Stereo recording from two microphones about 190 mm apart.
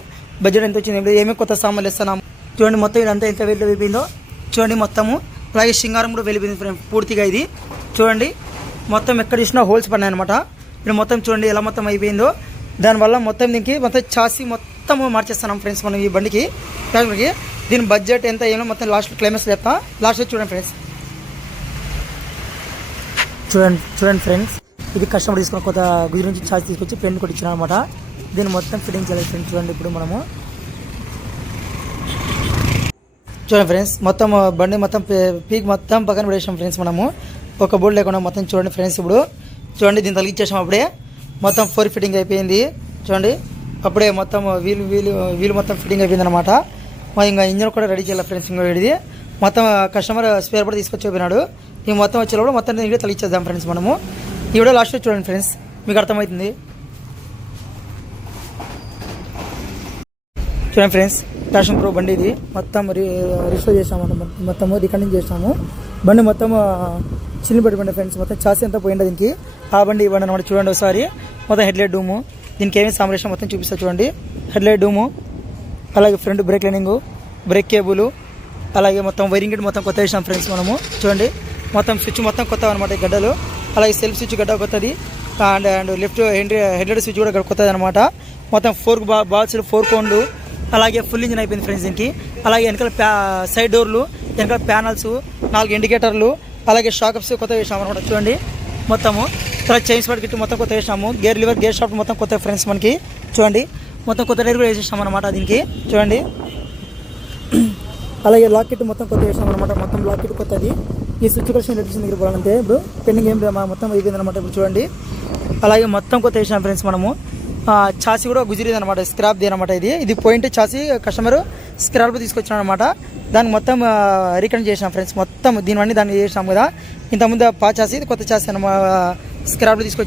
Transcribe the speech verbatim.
Budget ఎంత వచ్చింది, ఏమేమి కొత్త సామాన్లు ఇస్తున్నాము చూడండి. మొత్తం ఇదంతా ఎంత వెయిట్లో వెళ్ళిపోయిందో చూడండి మొత్తము. అలాగే సింగారం కూడా వెళ్ళిపోయింది ఫ్రెండ్స్ పూర్తిగా. ఇది చూడండి మొత్తం ఎక్కడ చూసినా హోల్స్ పడినాయి అనమాట. ఇప్పుడు మొత్తం చూడండి ఎలా మొత్తం అయిపోయిందో. దానివల్ల మొత్తం దీనికి మొత్తం చాసి మొత్తం మార్చేస్తున్నాం ఫ్రెండ్స్ మనం ఈ బండికి. దీని బడ్జెట్ ఎంత ఏమో మొత్తం లాస్ట్ క్లైమాక్స్ చెప్తా. లాస్ట్ చూడండి ఫ్రెండ్స్. చూడండి చూడండి ఫ్రెండ్స్, ఇది కస్టమర్ తీసుకున్న కొత్త గుజరాత్ నుంచి చార్జ్ తీసుకొచ్చి పెయింట్ కొట్టి ఇచ్చిన అనమాట. దీన్ని మొత్తం ఫిట్టింగ్ చేయాలి ఫ్రెండ్స్. చూడండి ఇప్పుడు మనము చూడండి ఫ్రెండ్స్, మొత్తం బండి మొత్తం పీక్ మొత్తం పక్కన పడేసాం ఫ్రెండ్స్ మనము, ఒక బోర్డు లేకుండా మొత్తం. చూడండి ఫ్రెండ్స్ ఇప్పుడు చూడండి దీన్ని తొలగించేసాం. అప్పుడే మొత్తం ఫోర్ ఫిట్టింగ్ అయిపోయింది చూడండి. అప్పుడే మొత్తం వీలు వీలు వీలు మొత్తం ఫిట్టింగ్ అయిపోయింది అనమాట. ఇంకా ఇంజన్ కూడా రెడీ చేయాలి ఫ్రెండ్స్. ఇంకా ఇది మొత్తం కస్టమర్ స్పేర్ కూడా తీసుకొచ్చి పోయినాడు. ఈ మొత్తం వచ్చేటప్పుడు మొత్తం వీడియో తొలగించేద్దాం ఫ్రెండ్స్ మనము. ఈ వీడియో లాస్ట్ చూడండి ఫ్రెండ్స్, మీకు అర్థమవుతుంది. చూడండి ఫ్రెండ్స్, ప్యాషన్ ప్రో బండి ఇది మొత్తం రీ రిస్టోర్ చేసాము, మొత్తము రికండింగ్ చేసాము. బండి మొత్తం చిల్లి పెట్టుకోండి ఫ్రెండ్స్. మొత్తం చాసి అంతా పోయింది దీనికి. ఆ బండి ఇవ్వండి అనమాట. చూడండి ఒకసారి మొత్తం హెడ్లైట్ డూము, దీనికి ఏమేమి సామరేషన్ మొత్తం చూపిస్తా చూడండి. హెడ్లైట్ డూము, అలాగే front brake lining, break cable, అలాగే మొత్తం వైరింగ్ గిట్ మొత్తం కొత్త వేసాం ఫ్రెండ్స్ మనము. చూడండి మొత్తం స్విచ్ మొత్తం కొత్త అనమాట ఈ గడ్డలు. అలాగే సెల్ఫ్ స్విచ్ గడ్డ కొత్తది, and and left headlight switch కూడా కొత్తది అనమాట. మొత్తం ఫోర్ బా బాల్స్ ఫోర్ కోన్లు, అలాగే ఫుల్ ఇంజిన్ అయిపోయింది ఫ్రెండ్స్ దీనికి. అలాగే వెనకాల ప్యా సైడ్ డోర్లు, వెనకాల ప్యానల్స్, నాలుగు ఇండికేటర్లు, అలాగే షాకప్స్ కొత్త వేసాము అనమాట. చూడండి మొత్తము. తర్వాత చైన్ స్పాట్ గిట్ మొత్తం కొత్త వేసాము. గేర్ లివర్ గేర్ షాఫ్ట్ మొత్తం కొత్త ఫ్రెండ్స్ మనకి. చూడండి మొత్తం కొత్త టైర్ కూడా వేసేసాము అనమాట దీనికి. చూడండి అలాగే లాక్ కిట్ మొత్తం కొత్త వేసాము అనమాట. మొత్తం లాక్ కిట్ కొత్తది. ఈ స్విచ్ కోసం ఎలక్ట్రిషన్ దగ్గర పోవాలంటే ఇప్పుడు పెండింగ్ ఏం మొత్తం అయిపోయింది అనమాట ఇప్పుడు చూడండి. అలాగే మొత్తం కొత్త వేసాము ఫ్రెండ్స్ మనము. చాసి కూడా గుజిరిది అనమాట, స్క్రాప్ది అనమాట ఇది. ఇది పాయింట్ చాసి కస్టమర్ స్క్రాప్ తీసుకొచ్చాను అనమాట. దానికి మొత్తం రీకనెక్ట్ చేసాం ఫ్రెండ్స్. మొత్తం దీనివన్నీ దాన్ని చేసాము కదా. ఇంతకుముందు పా చాసి కొత్త చాసి అనమాట స్క్రాప్లో తీసుకొచ్చి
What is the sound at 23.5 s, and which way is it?
Speech, 20° right (ahead or behind).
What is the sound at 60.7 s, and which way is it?
Speech, 10° left (ahead or behind).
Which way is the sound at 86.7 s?
Centre (ahead or behind).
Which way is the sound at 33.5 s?
Centre (ahead or behind).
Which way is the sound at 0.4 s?
10° left (ahead or behind).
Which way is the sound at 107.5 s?
Centre (ahead or behind).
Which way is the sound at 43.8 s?
Centre (ahead or behind).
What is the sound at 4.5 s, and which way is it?
Speech, centre (ahead or behind).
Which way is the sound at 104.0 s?
Centre (ahead or behind).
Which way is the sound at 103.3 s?
15° right (ahead or behind).